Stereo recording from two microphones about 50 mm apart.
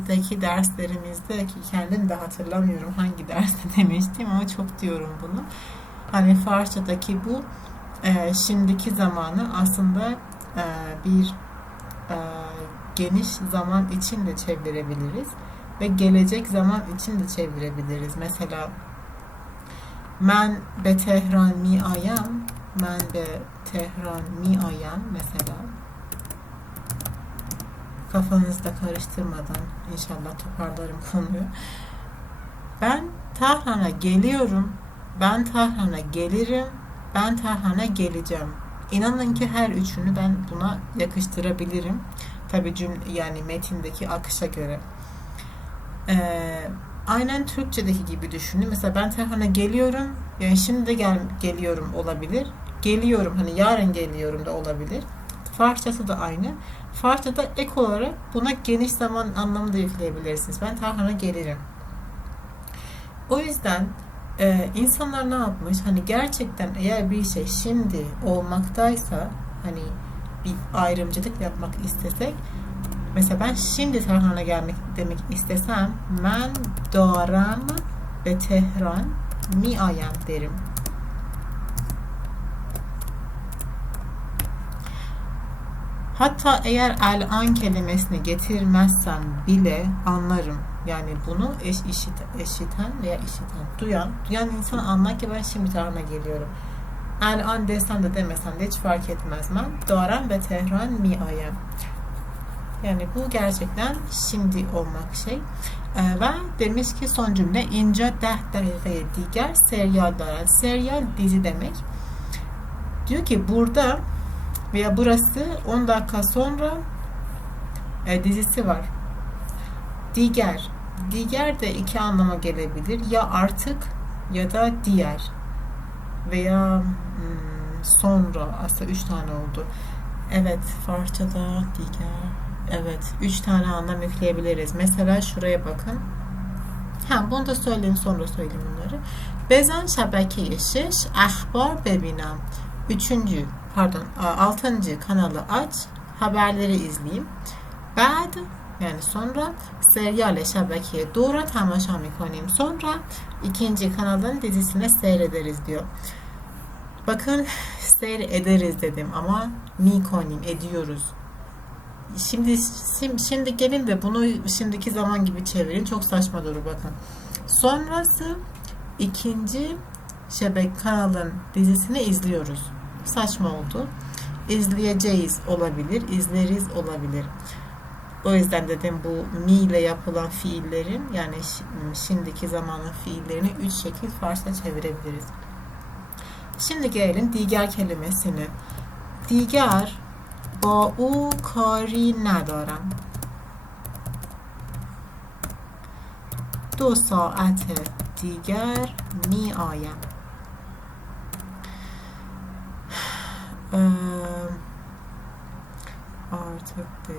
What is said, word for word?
Deki derslerimizde ki kendim de hatırlamıyorum hangi derste demiştim ama çok diyorum bunu. Hani Farsçadaki bu e, şimdiki zamanı aslında e, bir e, geniş zaman için de çevirebiliriz ve gelecek zaman için de çevirebiliriz. Mesela men be Tehran mi ayam, men be Tehran mi ayam mesela. Kafanızda karıştırmadan inşallah toparlarım konuyu. Ben Tahran'a geliyorum, ben Tahran'a gelirim, ben Tahran'a geleceğim. İnanın ki her üçünü ben buna yakıştırabilirim. Tabii cümle, yani metindeki akışa göre. Ee, aynen Türkçedeki gibi düşünün. Mesela ben Tahran'a geliyorum, yani şimdi de gel, geliyorum olabilir. Geliyorum, hani yarın geliyorum da olabilir. Farsçası da aynı. Farsçada ek olarak buna geniş zaman anlamı da yükleyebilirsiniz. Ben Tahran'a gelirim. O yüzden e, insanlar ne yapmış? Hani gerçekten eğer bir şey şimdi olmaktaysa, hani bir ayrımcılık yapmak istesek, mesela ben şimdi Tahran'a gelmek demek istesem, men daram ve Tehran mi ayam derim. Hatta eğer el-an kelimesini getirmezsem bile anlarım. Yani bunu eş, işit, eşiten veya işiten, duyan, duyan insan anlar ki ben şimdi Tahran'a geliyorum. El-an desem de demesem de hiç fark etmez. Ben daram ve Tehran mi ayam. Yani bu gerçekten şimdi olmak şey. Ee, ve demiş ki son cümle ince deh dakikaya diğer serial darar. Serial dizi demek. Diyor ki burada veya burası on dakika sonra e, dizisi var. Diğer. Diğer de iki anlama gelebilir. Ya artık ya da diğer. Veya hmm, sonra. Aslında üç tane oldu. Evet. Farsçada diğer. Evet. Üç tane anlam yükleyebiliriz. Mesela şuraya bakın. Ha, bunu da söyleyeyim, sonra söyleyeyim bunları. Bezan şebeke şiş ahbar bebinam. Üçüncü, pardon, altıncı kanalı aç, haberleri izleyeyim. Ba'd, yani sonra serial şebekeye doğru tamaşa mikoniyim. Sonra ikinci kanalın dizisine seyrederiz diyor. Bakın seyrederiz dedim ama mikoniyim, ediyoruz. Şimdi şimdi gelin de bunu şimdiki zaman gibi çevirin. Çok saçma durur bakın. Sonrası ikinci şebek kanalın dizisini izliyoruz. Saçma oldu. İzleyeceğiz olabilir, izleriz olabilir. O yüzden dedim bu mi ile yapılan fiillerin, yani şimdiki zamanın fiillerini üç şekil Farsça çevirebiliriz. Şimdi gelelim diğer kelimesine. Diğer ba u kari nadaram. Do saate diğer mi ayam. Ee, artık dedi.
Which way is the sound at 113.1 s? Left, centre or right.
Centre.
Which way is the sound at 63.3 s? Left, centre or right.
Centre.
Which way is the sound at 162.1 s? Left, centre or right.
Centre.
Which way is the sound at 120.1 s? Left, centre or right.
Centre.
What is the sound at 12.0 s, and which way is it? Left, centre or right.
Mantra, centre.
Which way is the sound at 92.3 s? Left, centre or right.
Centre.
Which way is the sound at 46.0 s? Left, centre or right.
Centre.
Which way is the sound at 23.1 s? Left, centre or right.
Centre.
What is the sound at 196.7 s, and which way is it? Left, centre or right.
Speech, centre.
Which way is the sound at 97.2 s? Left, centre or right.
Centre.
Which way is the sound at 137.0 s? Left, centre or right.
Centre.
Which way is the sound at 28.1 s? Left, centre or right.
Centre.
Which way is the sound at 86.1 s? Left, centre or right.
Centre.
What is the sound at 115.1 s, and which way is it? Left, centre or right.
Speech, centre.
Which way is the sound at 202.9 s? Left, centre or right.
Centre.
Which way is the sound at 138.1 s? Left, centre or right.
Centre.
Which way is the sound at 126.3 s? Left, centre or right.
Centre.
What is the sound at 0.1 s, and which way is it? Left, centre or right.
Speech, centre.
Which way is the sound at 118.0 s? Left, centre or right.
Centre.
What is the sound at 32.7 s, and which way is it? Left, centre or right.
Speech, centre.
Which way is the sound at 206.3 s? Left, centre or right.
Centre.